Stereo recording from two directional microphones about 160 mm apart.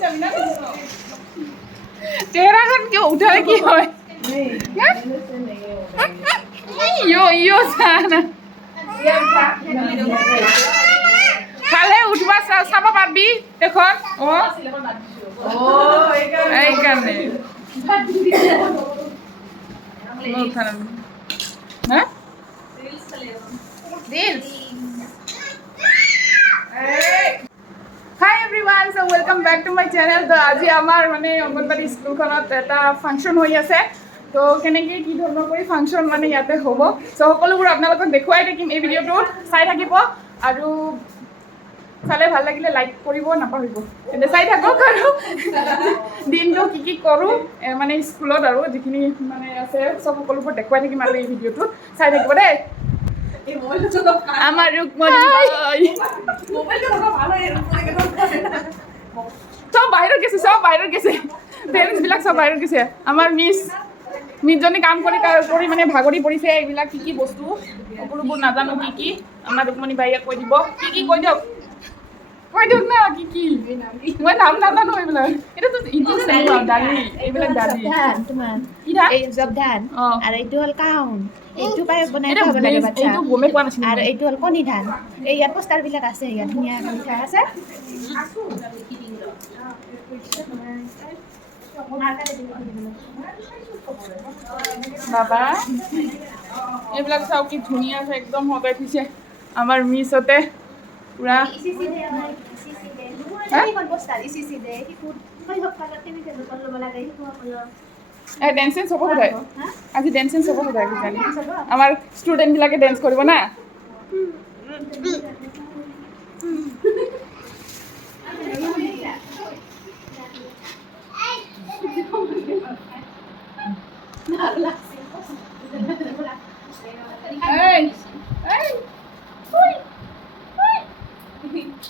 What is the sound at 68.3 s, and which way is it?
A woman's voice, 5° left (ahead or behind).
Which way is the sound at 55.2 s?
20° left (ahead or behind).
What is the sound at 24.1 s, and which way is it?
Speech, centre (ahead or behind).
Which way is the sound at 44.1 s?
5° right (ahead or behind).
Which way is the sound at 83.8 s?
60° left (ahead or behind).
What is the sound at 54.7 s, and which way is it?
A woman's voice, 10° left (ahead or behind).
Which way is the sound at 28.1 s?
15° left (ahead or behind).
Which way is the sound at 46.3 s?
10° left (ahead or behind).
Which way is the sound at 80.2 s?
50° left (ahead or behind).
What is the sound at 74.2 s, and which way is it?
A woman's voice, 5° left (ahead or behind).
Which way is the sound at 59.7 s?
20° left (ahead or behind).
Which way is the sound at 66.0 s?
Centre (ahead or behind).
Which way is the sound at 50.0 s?
5° left (ahead or behind).